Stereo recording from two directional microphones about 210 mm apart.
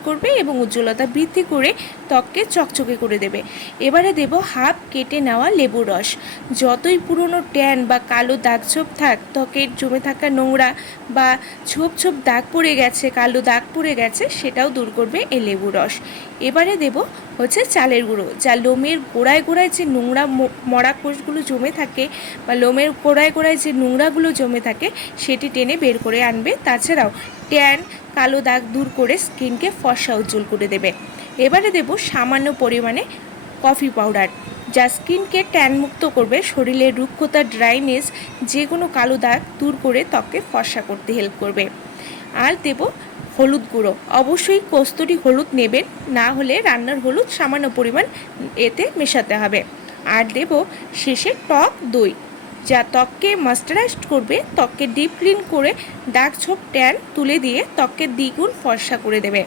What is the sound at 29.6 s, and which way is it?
A woman's voice, 40° left (ahead or behind).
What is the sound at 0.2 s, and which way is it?
A woman's voice, 40° left (ahead or behind).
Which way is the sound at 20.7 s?
45° left (ahead or behind).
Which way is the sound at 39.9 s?
40° left (ahead or behind).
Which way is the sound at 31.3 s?
45° left (ahead or behind).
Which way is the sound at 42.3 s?
40° left (ahead or behind).